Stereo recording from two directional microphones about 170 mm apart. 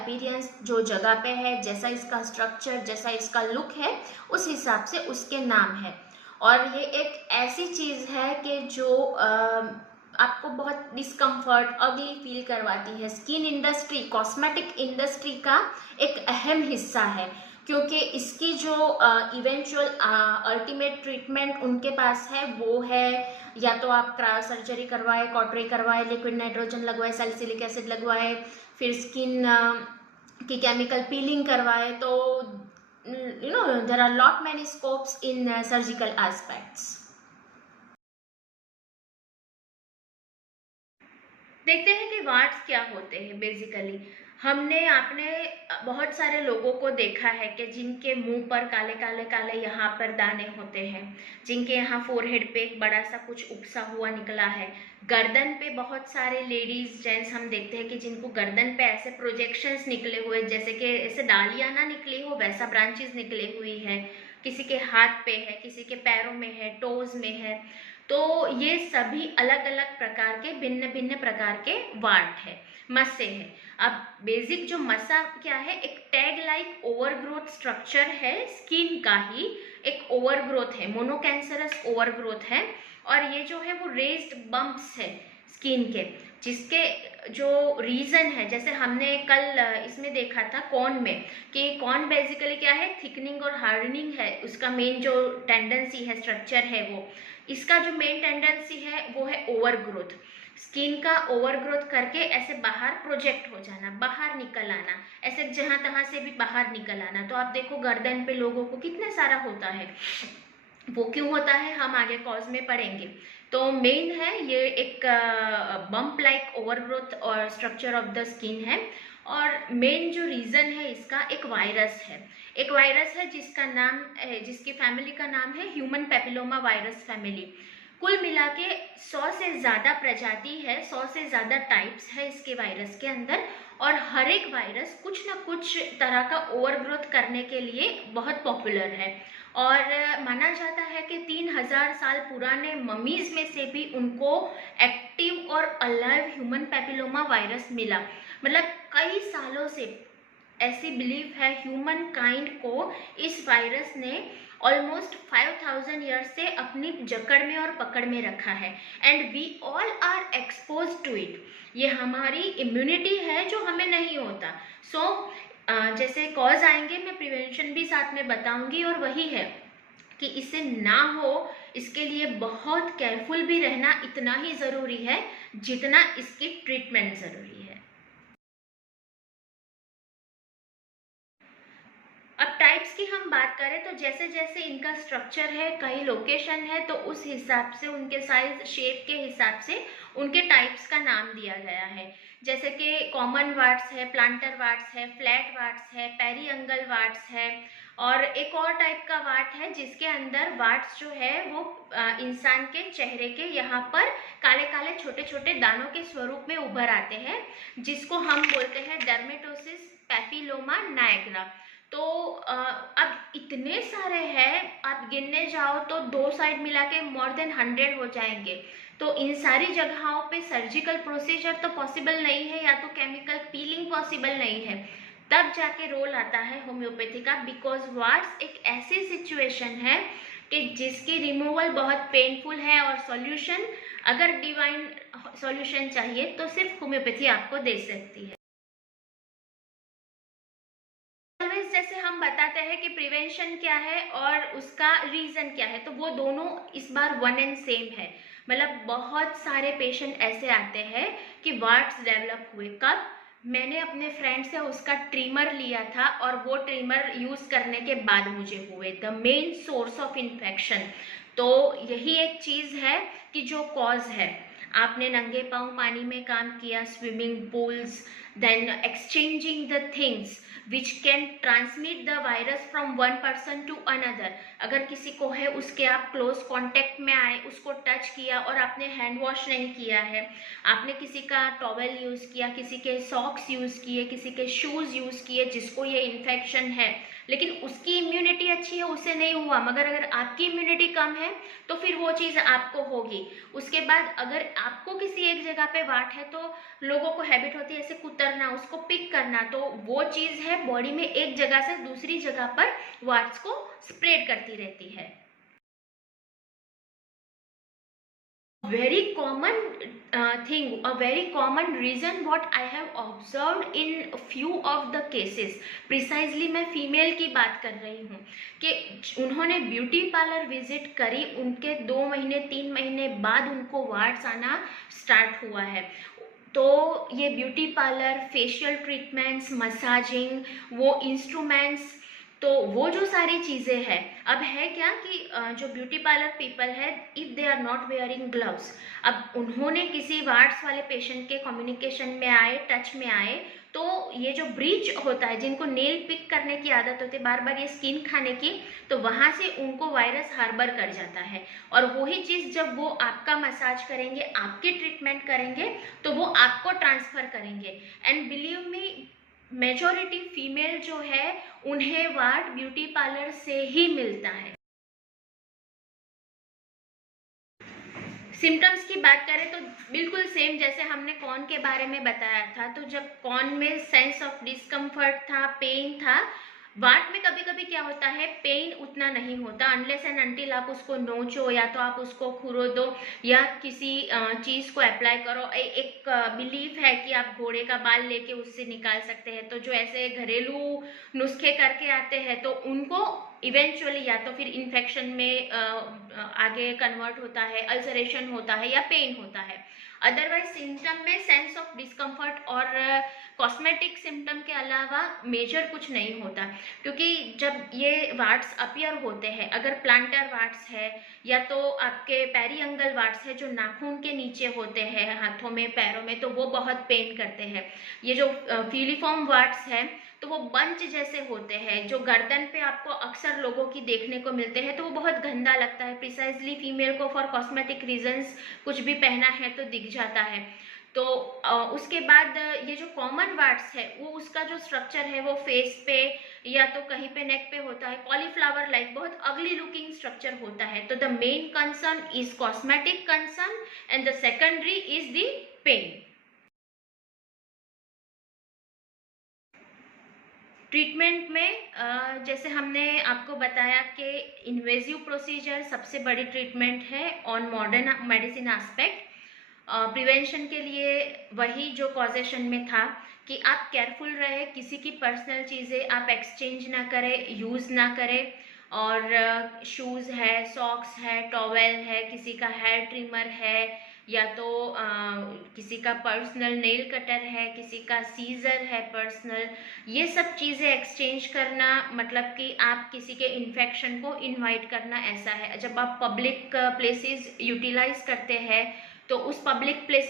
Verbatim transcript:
Experience जो जगह पे है, जैसा इसका स्ट्रक्चर, जैसा इसका लुक है, उस हिसाब से उसके नाम है। और ये एक ऐसी चीज़ है कि जो आ, आपको बहुत डिस्कम्फर्ट, अगली फील करवाती है। स्किन इंडस्ट्री, कॉस्मेटिक इंडस्ट्री का एक अहम हिस्सा है, क्योंकि इसकी जो इवेंचुअल अल्टीमेट ट्रीटमेंट उनके पास है वो है या तो आप क्रायो सर्जरी करवाए, कॉटरी करवाए, लिक्विड नाइट्रोजन लगवाए, सैलिसिलिक एसिड लगवाए, फिर स्किन uh, की केमिकल पीलिंग करवाए। तो you know there are lot many scopes in surgical aspects. देखते हैं कि वार्ड्स क्या होते हैं। बेसिकली हमने आपने बहुत सारे लोगों को देखा है कि जिनके मुंह पर काले काले काले यहाँ पर दाने होते हैं, जिनके यहाँ फोरहेड पे एक बड़ा सा कुछ उपसा हुआ निकला है, गर्दन पे बहुत सारे लेडीज जेंट्स हम देखते हैं कि जिनको गर्दन पे ऐसे प्रोजेक्शंस निकले हुए, जैसे कि ऐसे डालियाँ ना निकली हो वैसा ब्रांचेस निकली हुई है, किसी के हाथ पे है, किसी के पैरों में है, टोज में है। तो ये सभी अलग अलग प्रकार के भिन्न भिन्न प्रकार के वार्ड है, मस्से हैं। अब बेसिक जो मस्सा क्या है, एक टैग लाइक ओवरग्रोथ स्ट्रक्चर है, स्किन का ही एक ओवरग्रोथ है, मोनोकैंसरस ओवरग्रोथ है। और ये जो है वो रेज्ड बम्प्स है स्किन के, जिसके जो रीज़न है, जैसे हमने कल इसमें देखा था कॉर्न में, कि कॉर्न बेसिकली क्या है, थिकनिंग और हार्डनिंग है, उसका मेन जो टेंडेंसी है, स्ट्रक्चर है वो। इसका जो मेन टेंडेंसी है वो है ओवरग्रोथ, स्किन का ओवरग्रोथ करके ऐसे बाहर प्रोजेक्ट हो जाना, बाहर निकल आना, ऐसे जहाँ तहाँ से भी बाहर निकल आना। तो आप देखो गर्दन पे लोगों को कितने सारा होता है, वो क्यों होता है हम आगे कॉज में पढ़ेंगे। तो मेन है ये एक बम्प लाइक ओवरग्रोथ और स्ट्रक्चर ऑफ द स्किन है। और मेन जो रीज़न है इसका एक वायरस है, एक वायरस है जिसका नाम है, जिसकी फैमिली का नाम है ह्यूमन पेपिलोमा वायरस फैमिली। कुल मिला के सौ से ज़्यादा प्रजाति है, सौ से ज़्यादा टाइप्स है इसके वायरस के अंदर। और हर एक वायरस कुछ ना कुछ तरह का ओवरग्रोथ करने के लिए बहुत पॉपुलर है। और माना जाता है कि तीन हजार साल पुराने ममीज़ में से भी उनको एक्टिव और अलाइव ह्यूमन पेपिलोमा वायरस मिला। मतलब कई सालों से ऐसी बिलीव है ह्यूमन काइंड को इस वायरस ने ऑलमोस्ट फाइव थाउजेंड ईयर्स से अपनी जकड़ में और पकड़ में रखा है। And we all are expose to it. ये हमारी इम्यूनिटी है जो हमें नहीं होता। सो so, Uh, जैसे कॉज आएंगे मैं प्रिवेंशन भी साथ में बताऊंगी, और वही है कि इसे ना हो इसके लिए बहुत केयरफुल भी रहना इतना ही ज़रूरी है जितना इसकी ट्रीटमेंट ज़रूरी है। अब टाइप्स की हम बात करें तो जैसे जैसे इनका स्ट्रक्चर है, कई लोकेशन है, तो उस हिसाब से उनके साइज शेप के हिसाब से उनके टाइप्स का नाम दिया गया है। जैसे कि कॉमन वार्ड्स है, प्लांटर वार्ड्स है, फ्लैट वार्ड्स है, पेरीअंगल वार्ड्स है। और एक और टाइप का वार्ड है जिसके अंदर वार्ड्स जो है वो इंसान के चेहरे के यहाँ पर काले काले छोटे छोटे दानों के स्वरूप में उभर आते हैं, जिसको हम बोलते हैं डर्मेटोसिस पेपिलोमा नायग्रा। तो अब इतने सारे हैं, आप गिनने जाओ तो दो साइड मिला के मोर देन हंड्रेड हो जाएंगे। तो इन सारी जगहों पे सर्जिकल प्रोसीजर तो पॉसिबल नहीं है, या तो केमिकल पीलिंग पॉसिबल नहीं है, तब जाके रोल आता है होम्योपैथी का। बिकॉज वार्ड्स एक ऐसी सिचुएशन है कि जिसकी रिमूवल बहुत पेनफुल है, और सॉल्यूशन अगर डिवाइन सॉल्यूशन चाहिए तो सिर्फ होम्योपैथी आपको दे सकती है। जैसे हम बताते हैं कि प्रिवेंशन क्या है और उसका रीज़न क्या है, तो वो दोनों इस बार वन एंड सेम है। मतलब बहुत सारे पेशेंट ऐसे आते हैं कि वार्ड्स डेवलप हुए, कब, मैंने अपने फ्रेंड से उसका ट्रिमर लिया था और वो ट्रिमर यूज़ करने के बाद मुझे हुए the main source of infection. तो यही एक चीज़ है कि जो कॉज है, आपने नंगे पाँव पानी में काम किया, swimming pools, then exchanging the things which can transmit the virus from one person to another. अगर किसी को है, उसके आप क्लोज कांटेक्ट में आए, उसको टच किया और आपने हैंड वॉश नहीं किया है, आपने किसी का टॉवेल यूज़ किया, किसी के सॉक्स यूज़ किए, किसी के शूज़ यूज़ किए जिसको ये इन्फेक्शन है, लेकिन उसकी इम्यूनिटी अच्छी है, उसे नहीं हुआ, मगर अगर आपकी इम्यूनिटी कम है तो फिर वो चीज़ आपको होगी। उसके बाद अगर आपको किसी एक जगह पे वाट है तो लोगों को हैबिट होती है ऐसे कुतरना, उसको पिक करना, तो वो चीज़ है बॉडी में एक जगह से दूसरी जगह पर वाट्स को स्प्रेड करती रहती है। Very common uh, thing, a very common reason what I have observed in few of the cases, precisely मैं फीमेल की बात कर रही हूँ कि उन्होंने ब्यूटी पार्लर विजिट करी, उनके दो महीने तीन महीने बाद उनको वाट्स आना स्टार्ट हुआ है। तो ये beauty parlour, facial treatments, massaging, वो इंस्ट्रूमेंट्स, तो वो जो सारी चीज़ें हैं, अब है क्या कि जो ब्यूटी पार्लर पीपल है, if they are not wearing gloves, अब उन्होंने किसी वाट्स वाले पेशेंट के कम्युनिकेशन में आए, टच में आए, तो ये जो ब्रीच होता है, जिनको नेल पिक करने की आदत होती है, बार बार ये स्किन खाने की, तो वहाँ से उनको वायरस हार्बर कर जाता है। और वही चीज़ जब वो आपका मसाज करेंगे, आपके ट्रीटमेंट करेंगे, तो वो आपको ट्रांसफ़र करेंगे। And believe me, majority female जो है उन्हें वाट ब्यूटी पार्लर से ही मिलता है। सिम्टम्स की बात करें तो बिल्कुल सेम जैसे हमने कॉर्न के बारे में बताया था। तो जब कॉर्न में सेंस ऑफ डिस्कम्फर्ट था, पेन था, वाट में कभी कभी क्या होता है, पेन उतना नहीं होता अनलेस एंड अनटिल आप उसको नोचो, या तो आप उसको खुरो दो, या किसी चीज़ को अप्लाई करो। एक बिलीफ है कि आप घोड़े का बाल लेके उससे निकाल सकते हैं, तो जो ऐसे घरेलू नुस्खे करके आते हैं तो उनको इवेंचुअली या तो फिर इन्फेक्शन में आगे कन्वर्ट होता है, अल्सरेशन होता है या पेन होता है। अदरवाइज सिम्टम में सेंस ऑफ डिस्कम्फर्ट और कॉस्मेटिक सिम्टम के अलावा मेजर कुछ नहीं होता, क्योंकि जब ये वाट्स अपीयर होते हैं, अगर प्लांटर वाट्स है या तो आपके पेरियंगल वाट्स है जो नाखून के नीचे होते हैं, हाथों में, पैरों में, तो वो बहुत पेन करते हैं। ये जो फीलिफॉर्म वाट्स है तो वो बंच जैसे होते हैं, जो गर्दन पे आपको अक्सर लोगों की देखने को मिलते हैं, तो वो बहुत गंदा लगता है। प्रिसाइजली फीमेल को फॉर कॉस्मेटिक रीजंस कुछ भी पहना है तो दिख जाता है। तो उसके बाद ये जो कॉमन वाट्स है, वो उसका जो स्ट्रक्चर है वो फेस पे या तो कहीं पे नेक पे होता है, कॉलीफ्लावर लाइक, बहुत अगली लुकिंग स्ट्रक्चर होता है। तो the main concern is cosmetic concern and the secondary is the pen. Treatment में जैसे हमने आपको बताया कि इन्वेजिव प्रोसीजर सबसे बड़ी ट्रीटमेंट है on modern medicine aspect. Prevention के लिए वही जो कॉजेशन में था कि आप केयरफुल रहे, किसी की पर्सनल चीज़ें आप एक्सचेंज ना करें, यूज़ ना करें, और शूज़ है, सॉक्स है, टॉवेल है, किसी का हेयर ट्रिमर है, या तो आ, किसी का पर्सनल नेल कटर है, किसी का सीजर है पर्सनल, ये सब चीज़ें एक्सचेंज करना मतलब कि आप किसी के इन्फेक्शन को इनवाइट करना ऐसा है। जब आप पब्लिक प्लेसेस यूटिलाइज करते हैं तो उस पब्लिक प्लेस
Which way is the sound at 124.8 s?
25° left (ahead or behind).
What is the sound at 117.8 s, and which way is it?
A woman's voice, 25° left (ahead or behind).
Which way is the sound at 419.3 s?
25° left (ahead or behind).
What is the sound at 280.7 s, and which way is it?
A woman's voice, 25° left (ahead or behind).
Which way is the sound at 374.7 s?
25° left (ahead or behind).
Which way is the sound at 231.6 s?
30° left (ahead or behind).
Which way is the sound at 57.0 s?
30° left (ahead or behind).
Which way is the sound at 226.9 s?
30° left (ahead or behind).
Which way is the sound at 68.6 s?
25° left (ahead or behind).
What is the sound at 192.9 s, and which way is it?
A woman's voice, 25° left (ahead or behind).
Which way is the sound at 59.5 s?
30° left (ahead or behind).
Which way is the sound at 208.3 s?
10° right (ahead or behind).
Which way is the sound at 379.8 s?
30° left (ahead or behind).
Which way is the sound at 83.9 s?
25° left (ahead or behind).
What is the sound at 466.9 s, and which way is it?
A woman's voice, 25° left (ahead or behind).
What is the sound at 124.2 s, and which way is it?
A woman's voice, 55° right (ahead or behind).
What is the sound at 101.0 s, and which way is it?
A woman's voice, 25° left (ahead or behind).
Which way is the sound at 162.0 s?
25° left (ahead or behind).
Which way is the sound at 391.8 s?
30° left (ahead or behind).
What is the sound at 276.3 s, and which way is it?
A woman's voice, 25° left (ahead or behind).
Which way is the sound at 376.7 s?
25° left (ahead or behind).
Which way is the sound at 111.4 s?
25° left (ahead or behind).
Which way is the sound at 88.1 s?
25° left (ahead or behind).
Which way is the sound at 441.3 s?
30° left (ahead or behind).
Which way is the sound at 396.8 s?
30° left (ahead or behind).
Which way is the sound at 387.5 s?
25° left (ahead or behind).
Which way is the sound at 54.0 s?
25° left (ahead or behind).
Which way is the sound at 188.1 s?
25° left (ahead or behind).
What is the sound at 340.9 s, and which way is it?
A woman's voice, 30° left (ahead or behind).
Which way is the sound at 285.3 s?
30° left (ahead or behind).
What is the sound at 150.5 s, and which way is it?
A woman's voice, 30° left (ahead or behind).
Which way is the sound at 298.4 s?
30° left (ahead or behind).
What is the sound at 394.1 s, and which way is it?
A woman's voice, 30° left (ahead or behind).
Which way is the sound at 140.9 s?
30° left (ahead or behind).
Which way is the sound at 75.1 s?
25° left (ahead or behind).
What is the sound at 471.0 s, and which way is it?
A woman's voice, 30° left (ahead or behind).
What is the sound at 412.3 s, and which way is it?
A woman's voice, 25° left (ahead or behind).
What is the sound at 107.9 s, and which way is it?
A woman's voice, 25° left (ahead or behind).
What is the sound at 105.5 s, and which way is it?
A woman's voice, 25° left (ahead or behind).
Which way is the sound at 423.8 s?
30° left (ahead or behind).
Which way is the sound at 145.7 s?
30° left (ahead or behind).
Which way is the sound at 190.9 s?
20° left (ahead or behind).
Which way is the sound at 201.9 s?
25° left (ahead or behind).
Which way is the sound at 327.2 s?
30° left (ahead or behind).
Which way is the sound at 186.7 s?
30° left (ahead or behind).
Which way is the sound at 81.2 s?
25° left (ahead or behind).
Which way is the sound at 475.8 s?
25° left (ahead or behind).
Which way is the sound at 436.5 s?
30° left (ahead or behind).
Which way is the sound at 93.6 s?
25° left (ahead or behind).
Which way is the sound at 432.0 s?
30° left (ahead or behind).